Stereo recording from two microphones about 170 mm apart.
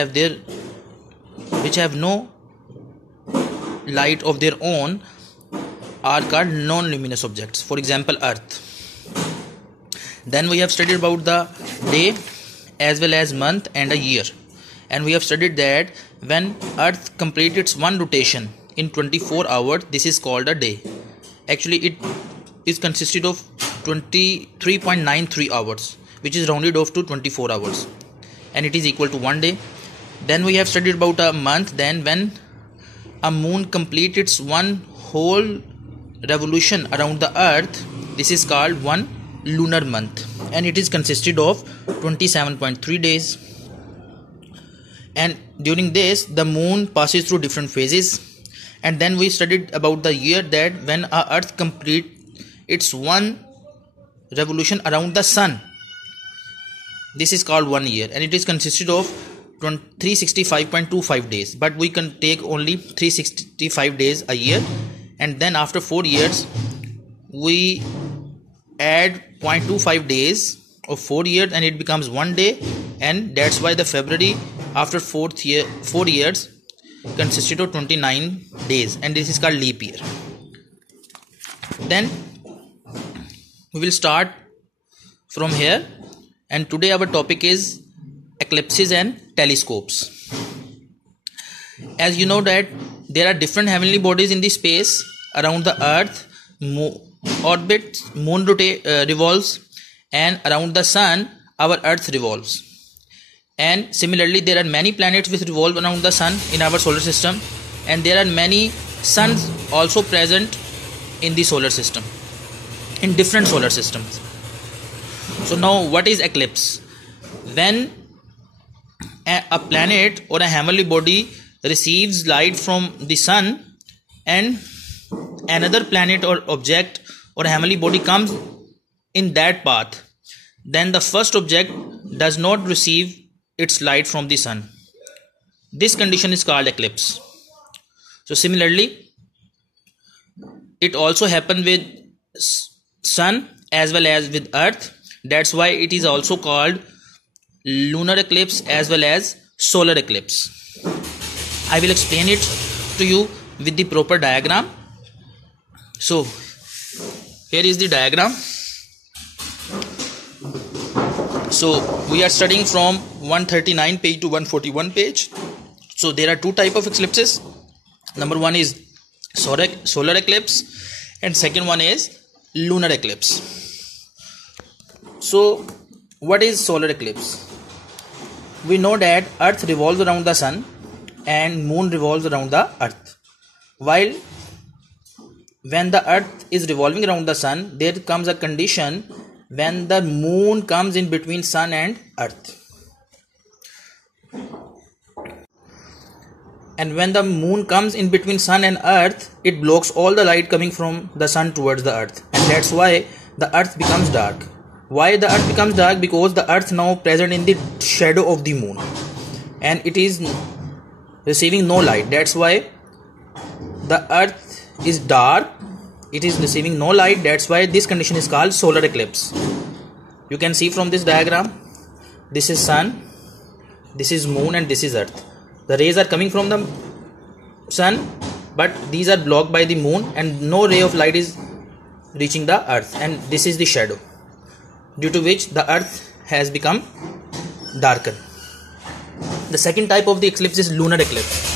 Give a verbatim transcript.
have their which have no light of their own are called non-luminous objects. For example, Earth. Then we have studied about the day as well as month and a year, and we have studied that when Earth completes its one rotation in twenty-four hours, this is called a day. Actually, it is consisted of twenty-three point nine three hours, which is rounded off to twenty-four hours, and it is equal to one day. Then we have studied about a month. Then when a moon completes its one whole revolution around the Earth, this is called one lunar month, and it is consisted of twenty-seven point three days. And during this, the moon passes through different phases. And then we studied about the year, that when our Earth complete its one revolution around the Sun, this is called one year, and it is consisted of three hundred sixty-five point two five days. But we can take only three hundred sixty-five days a year, and then after four years we add zero point two five days of four years, and it becomes one day. And that's why the February after fourth year four years consisted of twenty-nine days, and this is called leap year. Then we will start from here, and today our topic is eclipses and telescopes. As you know that there are different heavenly bodies in the space around the Earth. Mo orbits, moon rotate, uh, revolves, and around the Sun our Earth revolves. And similarly, there are many planets which revolve around the Sun in our solar system, and there are many suns also present in the solar system, in different solar systems. So now, what is eclipse? When a, a planet or a heavenly body receives light from the Sun, and another planet or object or a heavenly body comes in that path, then the first object does not receive its light from the Sun. This condition is called eclipse. So similarly, it also happens with Sun as well as with Earth. That's why it is also called lunar eclipse as well as solar eclipse. I will explain it to you with the proper diagram. So here is the diagram. So we are studying from one thirty-nine page to one forty-one page. So there are two type of eclipses. Number one is solar, solar eclipse, and second one is lunar eclipse. So what is solar eclipse? We know that Earth revolves around the Sun and Moon revolves around the Earth. While when the Earth is revolving around the Sun, there comes a condition when the Moon comes in between Sun and Earth. And when the Moon comes in between Sun and Earth, it blocks all the light coming from the Sun towards the Earth, and that's why the Earth becomes dark. Why the Earth becomes dark? Because the Earth now present in the shadow of the Moon, and it is receiving no light. That's why the Earth is dark. It is receiving no light. That's why this condition is called solar eclipse. You can see from this diagram, this is Sun, this is Moon, and this is Earth. The rays are coming from the Sun, but these are blocked by the Moon, and no ray of light is reaching the Earth, and this is the shadow, due to which the Earth has become darker. The second type of the eclipse is lunar eclipse.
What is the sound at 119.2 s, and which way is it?
A man's voice, 5° left (ahead or behind).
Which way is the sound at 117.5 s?
5° left (ahead or behind).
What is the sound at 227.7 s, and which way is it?
Speech, centre (ahead or behind).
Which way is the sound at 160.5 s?
20° left (ahead or behind).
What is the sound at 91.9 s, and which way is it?
Speech, centre (ahead or behind).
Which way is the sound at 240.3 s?
15° left (ahead or behind).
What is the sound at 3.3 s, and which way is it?
Speech, centre (ahead or behind).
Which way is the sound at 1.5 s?
Centre (ahead or behind).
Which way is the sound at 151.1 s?
Centre (ahead or behind).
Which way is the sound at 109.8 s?
Centre (ahead or behind).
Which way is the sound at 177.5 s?
Centre (ahead or behind).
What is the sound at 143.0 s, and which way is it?
Speech, centre (ahead or behind).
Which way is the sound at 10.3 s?
5° left (ahead or behind).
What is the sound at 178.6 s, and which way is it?
Speech, centre (ahead or behind).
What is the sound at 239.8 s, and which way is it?
Speech, 20° right (ahead or behind).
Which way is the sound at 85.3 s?
Centre (ahead or behind).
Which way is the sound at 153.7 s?
Centre (ahead or behind).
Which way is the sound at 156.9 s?
Centre (ahead or behind).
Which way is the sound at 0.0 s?
5° left (ahead or behind).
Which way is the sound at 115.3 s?
Centre (ahead or behind).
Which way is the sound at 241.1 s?
Centre (ahead or behind).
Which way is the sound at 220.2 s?
Centre (ahead or behind).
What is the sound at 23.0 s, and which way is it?
A man's voice, centre (ahead or behind).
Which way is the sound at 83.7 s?
Centre (ahead or behind).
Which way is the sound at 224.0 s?
Centre (ahead or behind).